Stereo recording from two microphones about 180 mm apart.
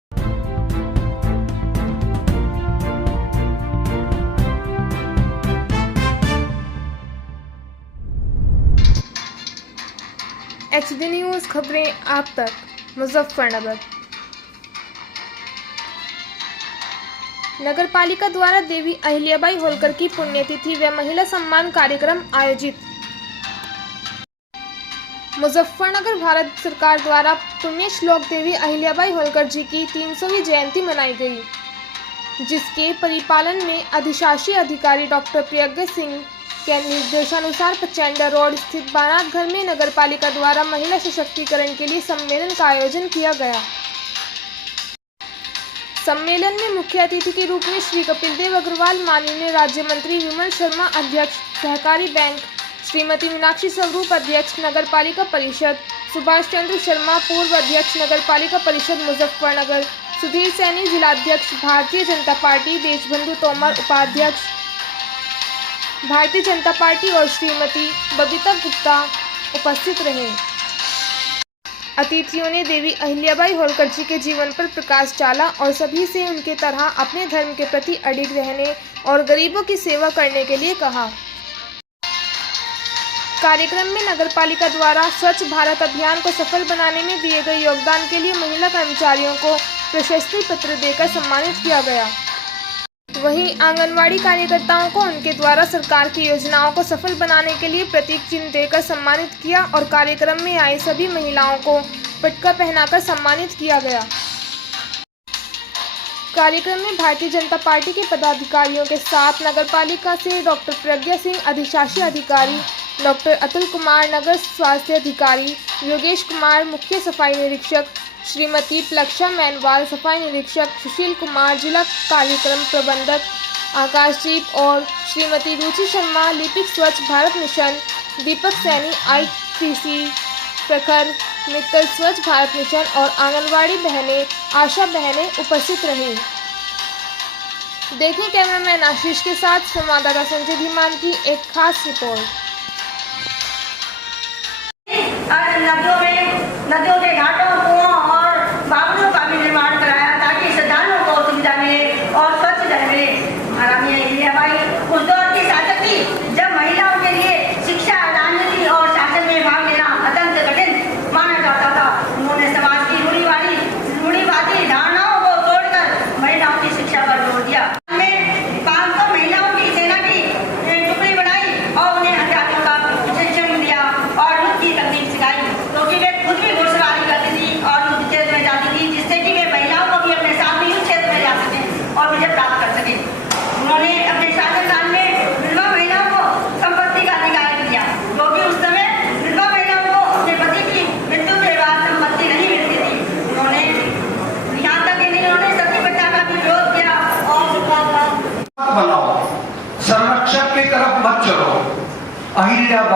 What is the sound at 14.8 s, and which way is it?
Music, 55° left (ahead or behind).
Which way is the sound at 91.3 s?
25° left (ahead or behind).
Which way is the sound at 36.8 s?
60° left (ahead or behind).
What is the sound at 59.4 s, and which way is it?
Speech, 25° left (ahead or behind).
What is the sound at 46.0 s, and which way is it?
Speech, 20° left (ahead or behind).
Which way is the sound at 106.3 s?
20° left (ahead or behind).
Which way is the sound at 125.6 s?
55° left (ahead or behind).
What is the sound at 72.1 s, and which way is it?
Music, 15° left (ahead or behind).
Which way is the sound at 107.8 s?
55° left (ahead or behind).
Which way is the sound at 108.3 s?
20° left (ahead or behind).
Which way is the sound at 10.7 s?
20° left (ahead or behind).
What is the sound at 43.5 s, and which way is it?
Music, 60° left (ahead or behind).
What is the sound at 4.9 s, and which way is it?
Music, centre (ahead or behind).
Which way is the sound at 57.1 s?
50° left (ahead or behind).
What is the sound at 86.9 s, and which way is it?
Speech, 60° left (ahead or behind).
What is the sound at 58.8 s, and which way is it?
Music, 50° left (ahead or behind).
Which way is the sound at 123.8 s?
25° left (ahead or behind).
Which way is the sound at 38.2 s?
20° left (ahead or behind).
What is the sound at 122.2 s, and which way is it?
Speech, 55° left (ahead or behind).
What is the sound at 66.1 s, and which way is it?
Speech, 25° left (ahead or behind).